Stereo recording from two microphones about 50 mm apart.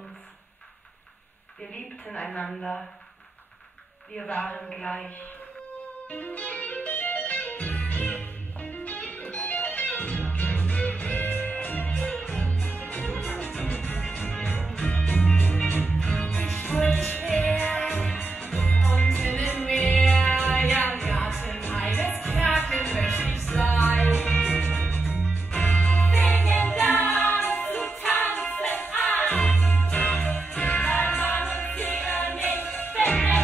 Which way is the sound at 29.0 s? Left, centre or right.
Left.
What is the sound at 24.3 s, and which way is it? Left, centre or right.
Music, centre.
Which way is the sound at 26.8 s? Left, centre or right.
Left.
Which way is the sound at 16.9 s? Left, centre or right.
Left.